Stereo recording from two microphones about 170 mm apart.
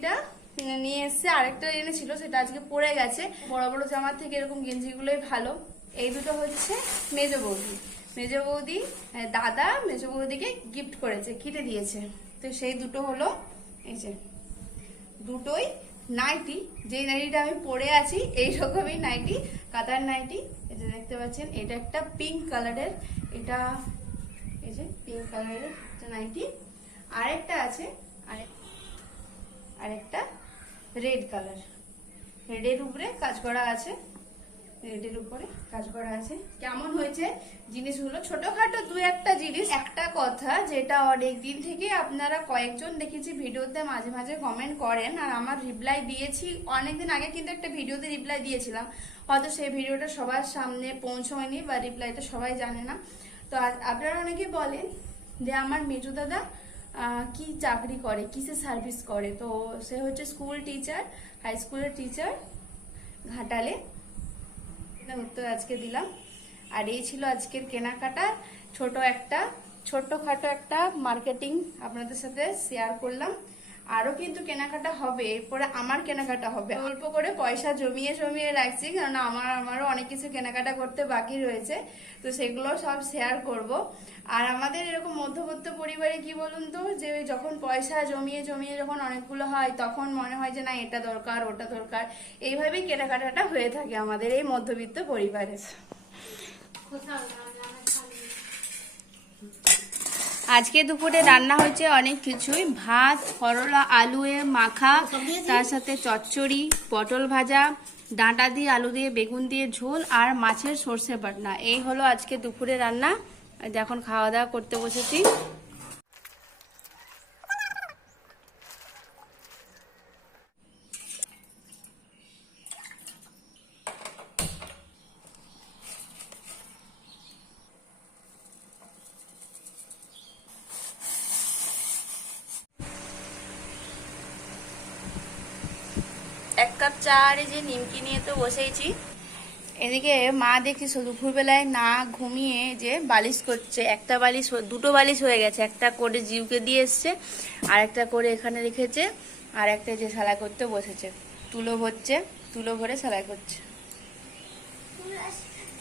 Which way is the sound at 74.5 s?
5° right (ahead or behind).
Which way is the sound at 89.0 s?
Centre (ahead or behind).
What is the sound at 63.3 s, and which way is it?
A woman's voice, centre (ahead or behind).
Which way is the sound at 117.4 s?
Centre (ahead or behind).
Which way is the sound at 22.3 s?
Centre (ahead or behind).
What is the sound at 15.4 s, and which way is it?
A woman's voice, centre (ahead or behind).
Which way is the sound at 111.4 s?
5° right (ahead or behind).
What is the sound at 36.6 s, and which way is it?
A woman's voice, centre (ahead or behind).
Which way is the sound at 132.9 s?
Centre (ahead or behind).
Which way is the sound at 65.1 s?
Centre (ahead or behind).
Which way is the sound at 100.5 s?
Centre (ahead or behind).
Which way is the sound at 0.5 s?
Centre (ahead or behind).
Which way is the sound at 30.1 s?
Centre (ahead or behind).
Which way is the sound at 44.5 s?
Centre (ahead or behind).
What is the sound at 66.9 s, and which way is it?
A woman's voice, centre (ahead or behind).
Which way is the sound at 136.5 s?
5° left (ahead or behind).